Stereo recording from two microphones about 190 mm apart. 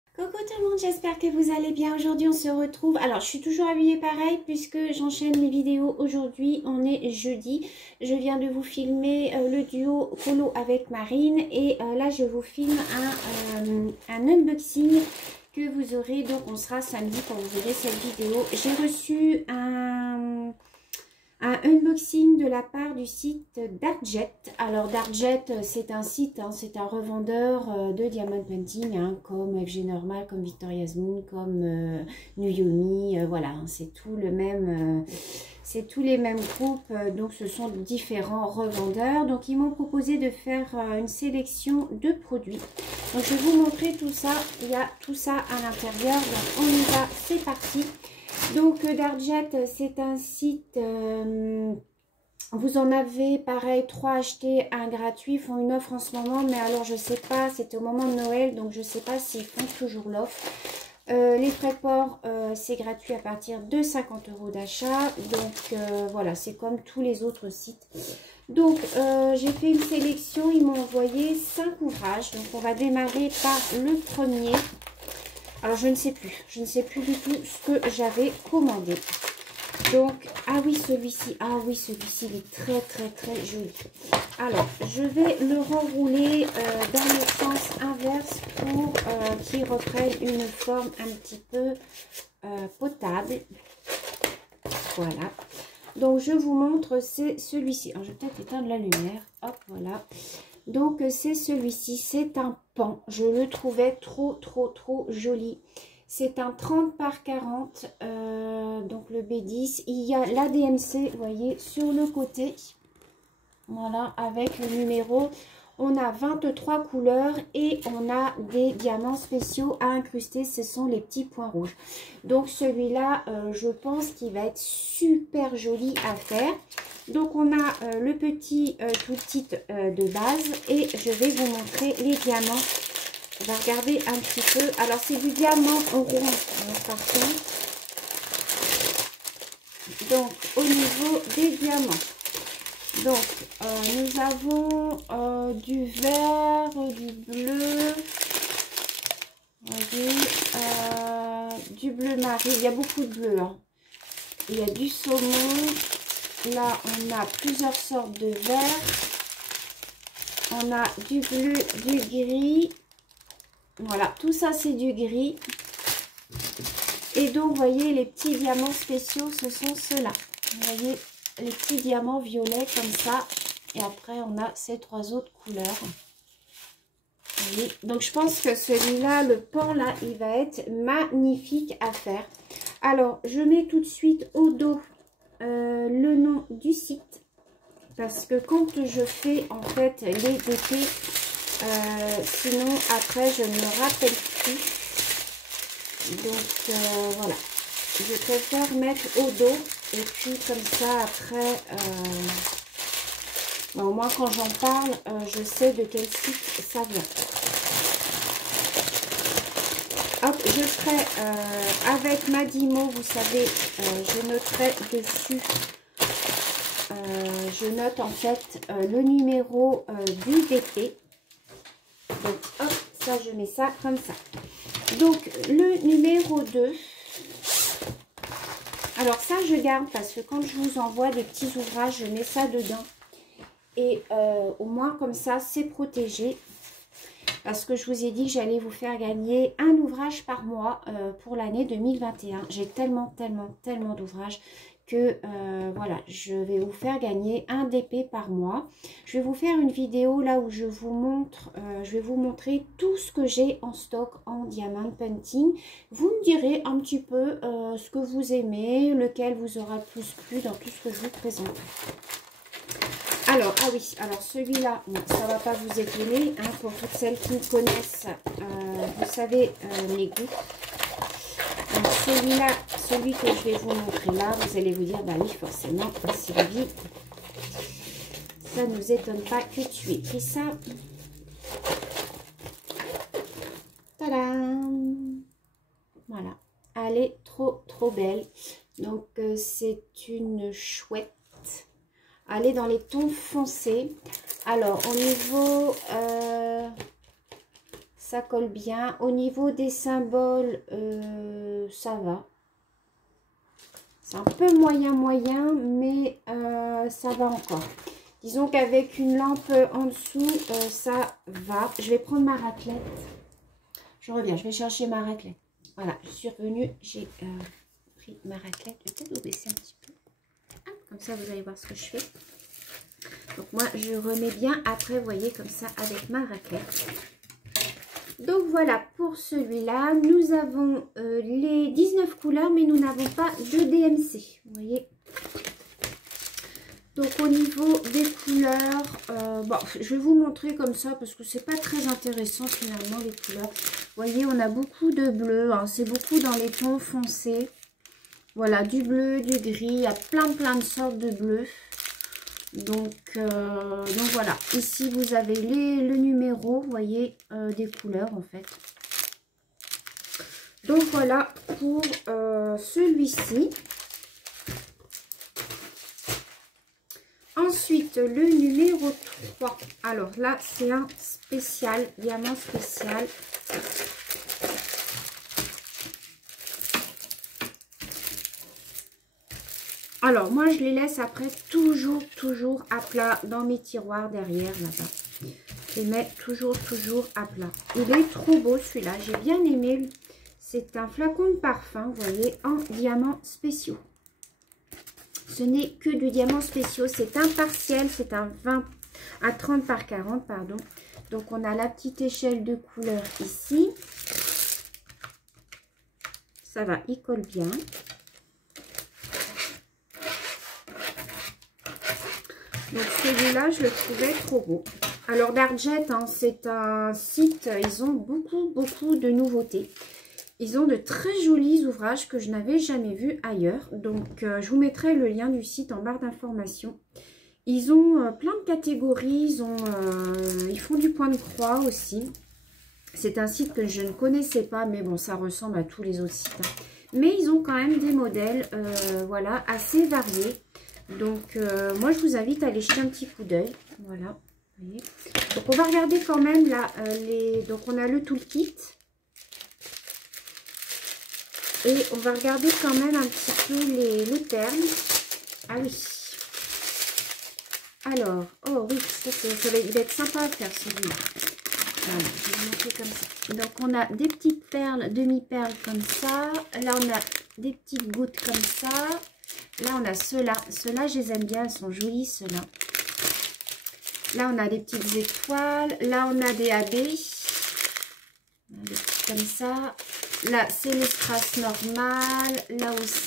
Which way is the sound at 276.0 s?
Centre (ahead or behind).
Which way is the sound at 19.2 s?
5° right (ahead or behind).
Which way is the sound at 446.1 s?
Centre (ahead or behind).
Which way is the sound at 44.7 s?
Centre (ahead or behind).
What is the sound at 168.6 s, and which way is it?
Speech, 15° right (ahead or behind).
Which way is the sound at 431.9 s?
10° right (ahead or behind).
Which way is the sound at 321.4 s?
5° right (ahead or behind).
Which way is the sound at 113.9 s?
Centre (ahead or behind).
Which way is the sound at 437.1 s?
5° right (ahead or behind).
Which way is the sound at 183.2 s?
10° right (ahead or behind).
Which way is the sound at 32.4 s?
Centre (ahead or behind).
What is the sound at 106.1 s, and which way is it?
Speech, centre (ahead or behind).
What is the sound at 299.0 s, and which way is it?
Speech, centre (ahead or behind).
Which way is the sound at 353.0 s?
5° right (ahead or behind).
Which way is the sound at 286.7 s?
5° left (ahead or behind).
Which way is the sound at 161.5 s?
10° left (ahead or behind).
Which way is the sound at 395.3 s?
5° left (ahead or behind).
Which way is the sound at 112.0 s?
Centre (ahead or behind).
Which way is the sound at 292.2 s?
Centre (ahead or behind).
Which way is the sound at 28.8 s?
Centre (ahead or behind).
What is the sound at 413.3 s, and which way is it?
Speech, 10° right (ahead or behind).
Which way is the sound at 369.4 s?
5° right (ahead or behind).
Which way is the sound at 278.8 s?
Centre (ahead or behind).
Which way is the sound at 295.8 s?
Centre (ahead or behind).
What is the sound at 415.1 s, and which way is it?
Speech, centre (ahead or behind).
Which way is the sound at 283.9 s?
Centre (ahead or behind).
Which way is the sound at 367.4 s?
5° left (ahead or behind).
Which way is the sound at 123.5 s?
5° right (ahead or behind).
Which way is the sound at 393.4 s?
5° left (ahead or behind).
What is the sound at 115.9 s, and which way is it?
Speech, centre (ahead or behind).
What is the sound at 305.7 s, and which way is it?
Female singing, 20° left (ahead or behind).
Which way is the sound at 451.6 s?
10° right (ahead or behind).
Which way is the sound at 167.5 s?
Centre (ahead or behind).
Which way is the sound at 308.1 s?
Centre (ahead or behind).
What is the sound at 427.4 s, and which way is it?
Speech, 5° right (ahead or behind).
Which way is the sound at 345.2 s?
5° right (ahead or behind).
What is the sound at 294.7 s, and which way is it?
Speech, 10° right (ahead or behind).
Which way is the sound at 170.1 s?
15° right (ahead or behind).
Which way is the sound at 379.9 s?
5° right (ahead or behind).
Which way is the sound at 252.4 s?
Centre (ahead or behind).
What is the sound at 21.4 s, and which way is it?
Speech, 5° right (ahead or behind).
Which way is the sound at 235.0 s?
Centre (ahead or behind).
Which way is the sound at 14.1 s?
Centre (ahead or behind).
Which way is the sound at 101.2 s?
Centre (ahead or behind).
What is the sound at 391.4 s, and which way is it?
Speech, centre (ahead or behind).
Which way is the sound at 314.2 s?
15° right (ahead or behind).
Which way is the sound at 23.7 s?
5° right (ahead or behind).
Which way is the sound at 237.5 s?
Centre (ahead or behind).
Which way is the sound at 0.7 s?
Centre (ahead or behind).